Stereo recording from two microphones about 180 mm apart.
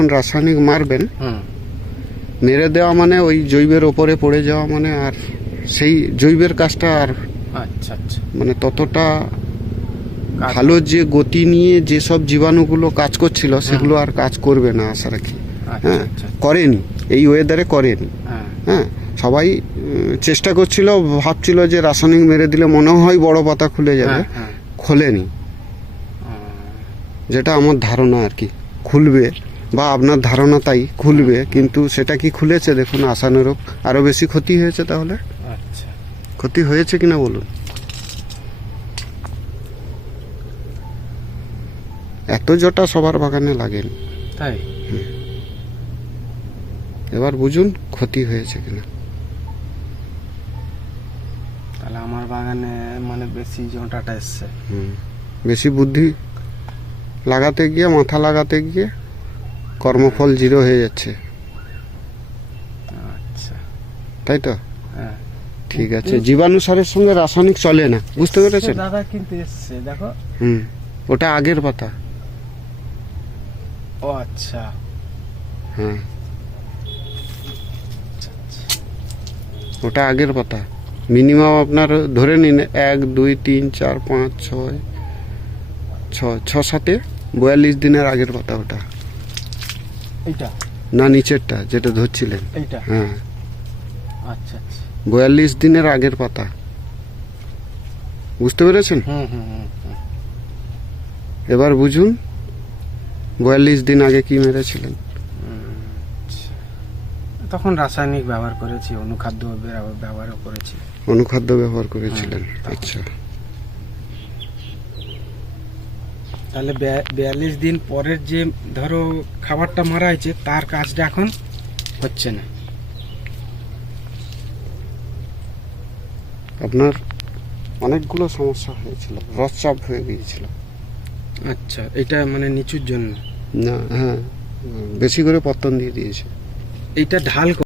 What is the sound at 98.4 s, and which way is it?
Speech, 25° left (ahead or behind).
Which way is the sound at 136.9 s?
90° left.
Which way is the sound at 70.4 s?
25° left (ahead or behind).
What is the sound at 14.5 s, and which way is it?
Speech, 15° left (ahead or behind).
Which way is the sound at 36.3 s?
15° left (ahead or behind).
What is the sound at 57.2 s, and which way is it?
Speech, 20° left (ahead or behind).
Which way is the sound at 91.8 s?
20° left (ahead or behind).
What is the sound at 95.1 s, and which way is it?
Speech, 25° left (ahead or behind).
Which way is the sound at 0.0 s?
15° left (ahead or behind).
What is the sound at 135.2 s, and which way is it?
Speech, 15° left (ahead or behind).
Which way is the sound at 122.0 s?
75° left (ahead or behind).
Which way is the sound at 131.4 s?
90° left.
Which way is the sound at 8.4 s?
25° left (ahead or behind).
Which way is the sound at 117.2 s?
70° left (ahead or behind).